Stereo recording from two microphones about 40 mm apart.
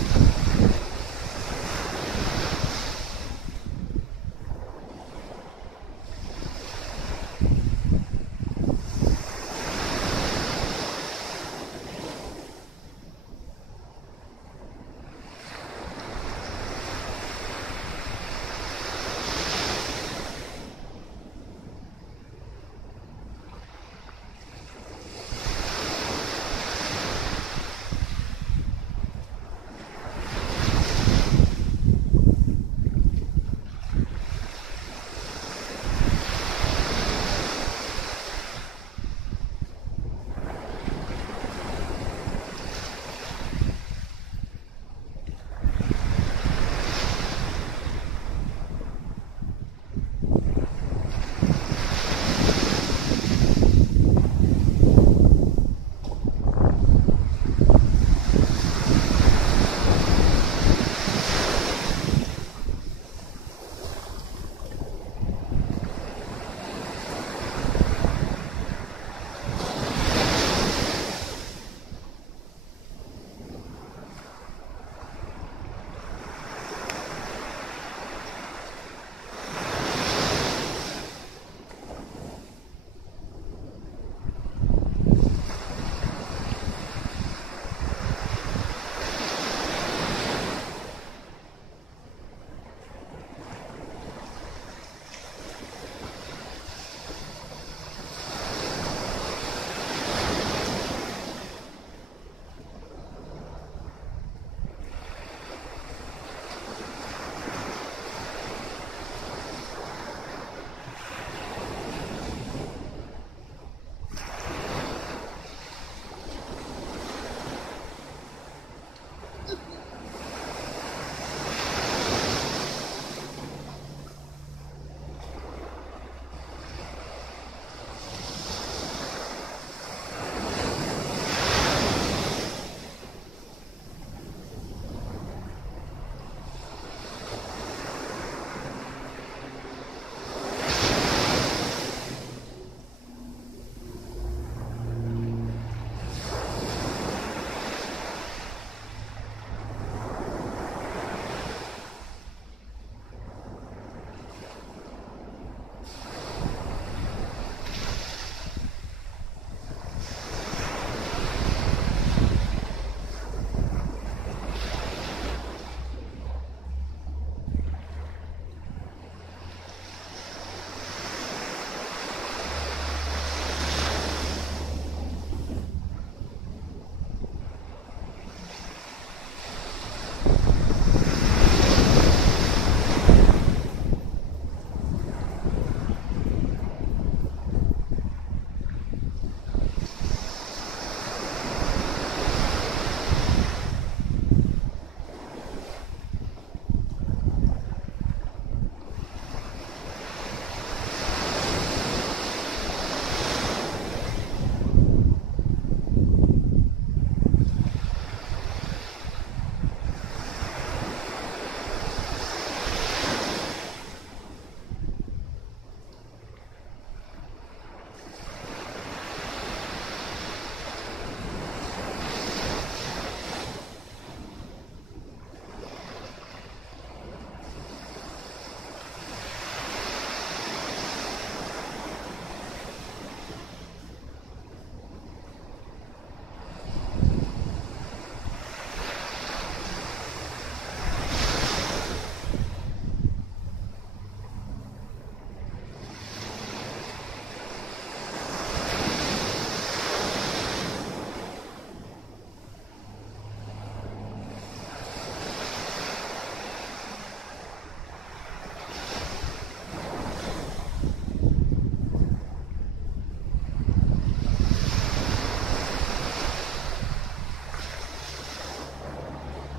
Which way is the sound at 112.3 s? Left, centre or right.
Centre.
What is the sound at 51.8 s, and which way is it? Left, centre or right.
Waves, centre.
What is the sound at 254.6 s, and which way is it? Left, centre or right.
Waves, left.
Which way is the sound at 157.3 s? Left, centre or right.
Left.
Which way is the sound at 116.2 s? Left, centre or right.
Centre.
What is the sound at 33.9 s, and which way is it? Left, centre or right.
Waves, centre.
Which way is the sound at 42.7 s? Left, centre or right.
Centre.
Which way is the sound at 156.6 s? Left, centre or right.
Left.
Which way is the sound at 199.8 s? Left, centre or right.
Centre.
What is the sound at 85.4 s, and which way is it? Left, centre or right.
Boat, left.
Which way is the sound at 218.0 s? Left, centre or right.
Left.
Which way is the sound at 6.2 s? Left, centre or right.
Centre.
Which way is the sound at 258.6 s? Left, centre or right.
Centre.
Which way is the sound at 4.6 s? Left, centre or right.
Centre.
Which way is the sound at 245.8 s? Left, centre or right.
Centre.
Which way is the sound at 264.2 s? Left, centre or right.
Centre.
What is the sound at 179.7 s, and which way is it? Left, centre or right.
Waves, centre.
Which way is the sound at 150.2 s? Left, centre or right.
Centre.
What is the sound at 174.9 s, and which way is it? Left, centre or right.
Vehicle, centre.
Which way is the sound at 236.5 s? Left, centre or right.
Left.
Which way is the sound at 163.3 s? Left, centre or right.
Left.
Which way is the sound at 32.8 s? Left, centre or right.
Centre.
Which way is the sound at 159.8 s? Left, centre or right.
Centre.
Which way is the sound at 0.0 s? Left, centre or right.
Centre.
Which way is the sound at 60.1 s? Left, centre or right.
Centre.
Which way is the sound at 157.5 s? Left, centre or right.
Centre.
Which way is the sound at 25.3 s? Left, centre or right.
Centre.